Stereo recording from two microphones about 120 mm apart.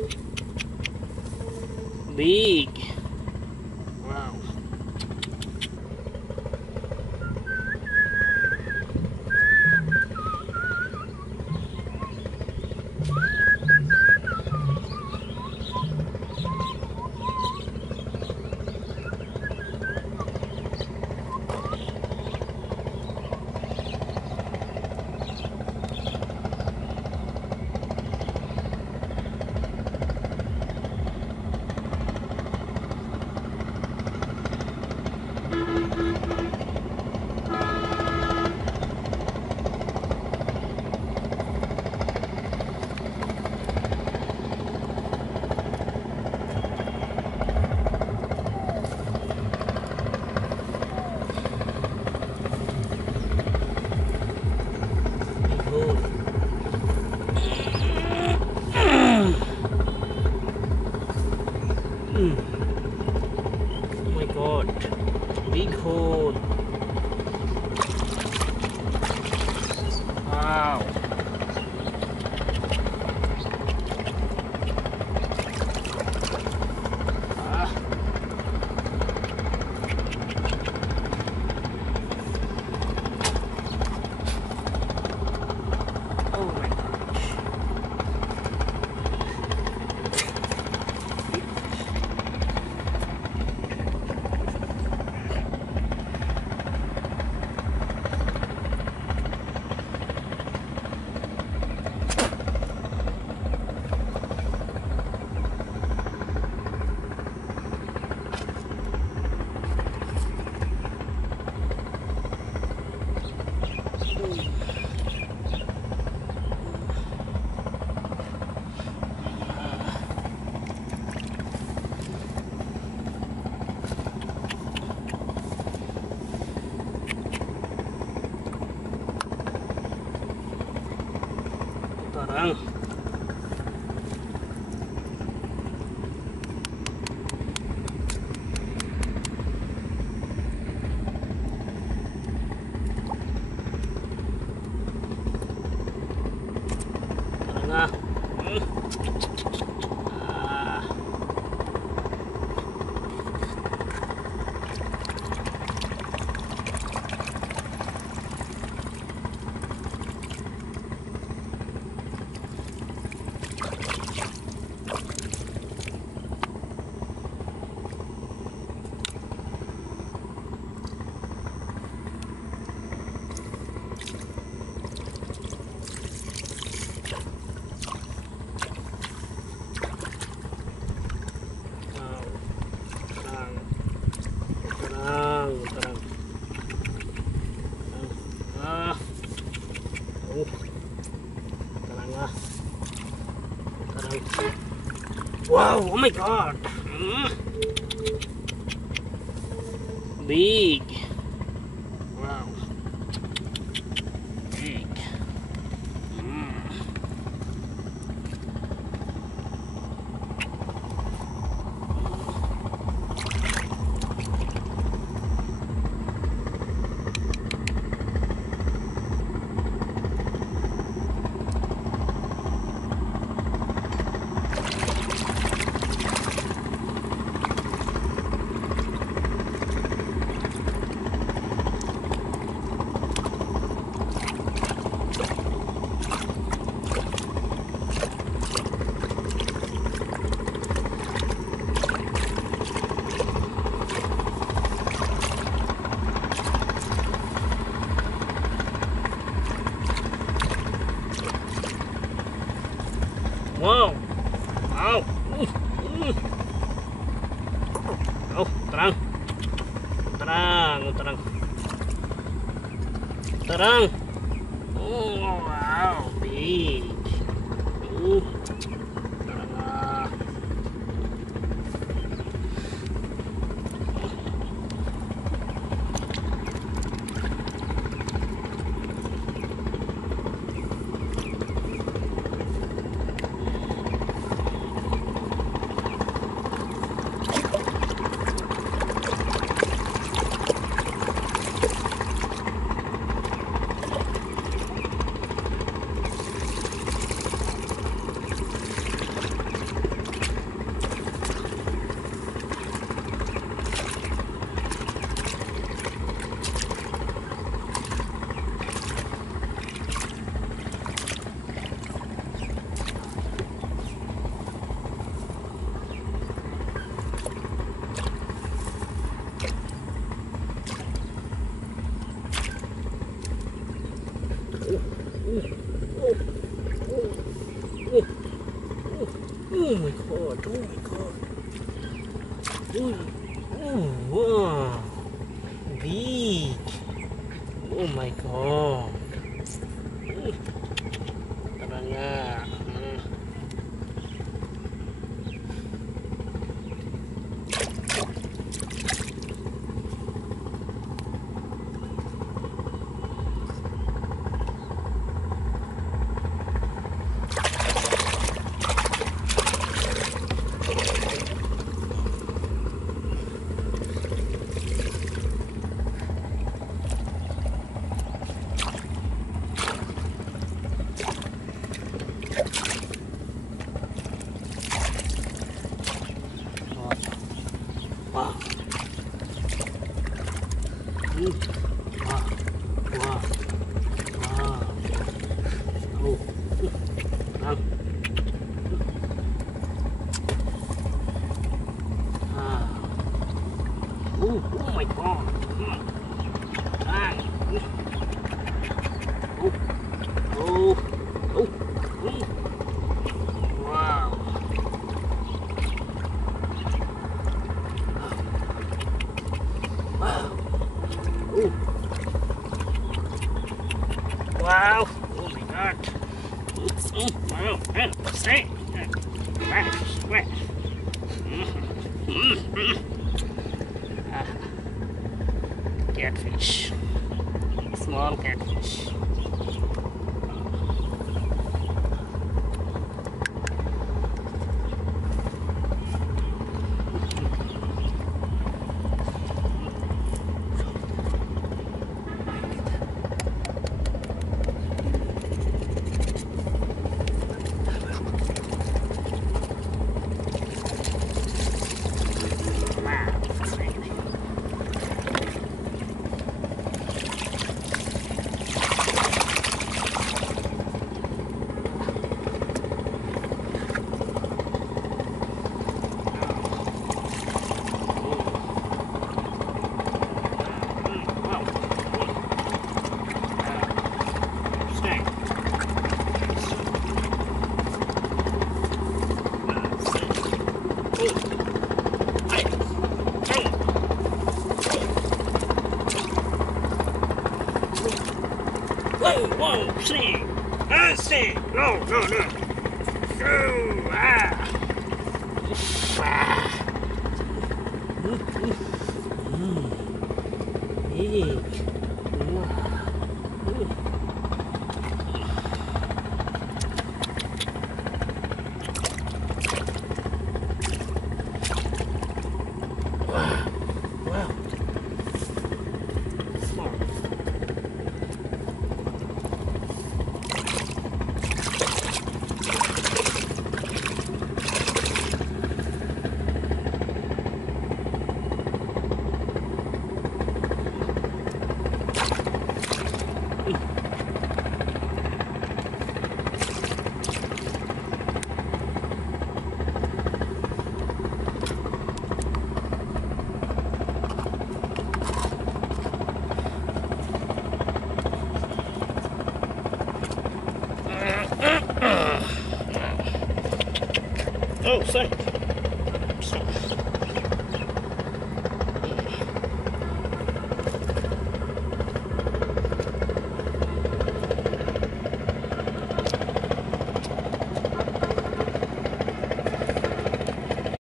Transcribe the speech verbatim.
Big. Wow. Oh my god, big hole. Wow. Ah. Oh my gosh. Parang na. Hmm. Ah. Wow, oh my god. Mm. Big. Wow. Big. Mm. Wow. Wow. Oh, terang. Terang, terang. Terang. Oh, wow, big. Uh. Terang. Oh my god, oh my god. Oh, wow. Big. Oh my god. Tara nga. Wow. Mm. Wow. Wow. Wow. Oh. Wow. Ah. Oh, oh my god. Ah. Oh. Oh. Oh. Mm. Wow. Ooh. Wow! Oh my god! Mm, wow! And stay! Splash! Splash! Mm, mm, ah. Catfish. Small catfish. Whoa, whoa, see, uh, see, no, no, no, oh, ah, ah, mm, mm, big, wow, mm. Wow, wow, smart. Oh, sorry. Sorry.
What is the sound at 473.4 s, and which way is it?
Helicopter, 15° left (ahead or behind).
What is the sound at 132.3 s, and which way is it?
Vehicle, 5° left (ahead or behind).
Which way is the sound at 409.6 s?
10° left (ahead or behind).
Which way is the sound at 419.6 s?
5° left (ahead or behind).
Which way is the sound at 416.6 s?
Centre (ahead or behind).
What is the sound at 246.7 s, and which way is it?
Music, 15° left (ahead or behind).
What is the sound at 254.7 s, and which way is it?
Clip-clop, 5° left (ahead or behind).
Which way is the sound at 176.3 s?
Centre (ahead or behind).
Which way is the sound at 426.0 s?
5° left (ahead or behind).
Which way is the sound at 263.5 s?
5° left (ahead or behind).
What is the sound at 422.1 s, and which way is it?
Quack, 5° left (ahead or behind).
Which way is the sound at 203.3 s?
5° left (ahead or behind).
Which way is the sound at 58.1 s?
5° left (ahead or behind).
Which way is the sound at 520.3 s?
Centre (ahead or behind).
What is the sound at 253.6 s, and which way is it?
Vehicle, 5° left (ahead or behind).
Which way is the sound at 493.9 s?
5° left (ahead or behind).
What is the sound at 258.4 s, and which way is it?
Vehicle, 5° left (ahead or behind).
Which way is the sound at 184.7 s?
5° left (ahead or behind).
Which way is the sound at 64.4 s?
5° left (ahead or behind).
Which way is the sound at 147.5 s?
10° left (ahead or behind).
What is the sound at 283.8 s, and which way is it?
Vehicle, 15° left (ahead or behind).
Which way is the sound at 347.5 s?
Centre (ahead or behind).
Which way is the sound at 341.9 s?
5° left (ahead or behind).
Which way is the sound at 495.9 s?
5° left (ahead or behind).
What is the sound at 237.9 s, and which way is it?
Mechanisms, centre (ahead or behind).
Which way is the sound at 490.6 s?
5° left (ahead or behind).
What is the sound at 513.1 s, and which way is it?
Vehicle, 5° left (ahead or behind).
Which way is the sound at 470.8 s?
15° left (ahead or behind).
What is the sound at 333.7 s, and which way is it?
Speech, 5° left (ahead or behind).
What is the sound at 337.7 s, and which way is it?
Speech, 5° left (ahead or behind).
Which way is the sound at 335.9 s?
Centre (ahead or behind).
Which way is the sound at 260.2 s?
5° left (ahead or behind).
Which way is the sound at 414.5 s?
5° left (ahead or behind).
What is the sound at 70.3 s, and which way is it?
Vehicle, 10° left (ahead or behind).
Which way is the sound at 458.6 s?
Centre (ahead or behind).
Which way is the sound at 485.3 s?
20° left (ahead or behind).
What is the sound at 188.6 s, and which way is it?
Vehicle, 5° left (ahead or behind).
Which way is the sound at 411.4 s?
Centre (ahead or behind).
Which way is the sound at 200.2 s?
5° left (ahead or behind).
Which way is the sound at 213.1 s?
Centre (ahead or behind).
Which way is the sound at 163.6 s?
5° left (ahead or behind).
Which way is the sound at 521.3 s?
Centre (ahead or behind).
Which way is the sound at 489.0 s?
5° left (ahead or behind).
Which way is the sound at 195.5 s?
5° left (ahead or behind).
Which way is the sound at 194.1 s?
Centre (ahead or behind).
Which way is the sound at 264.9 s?
5° left (ahead or behind).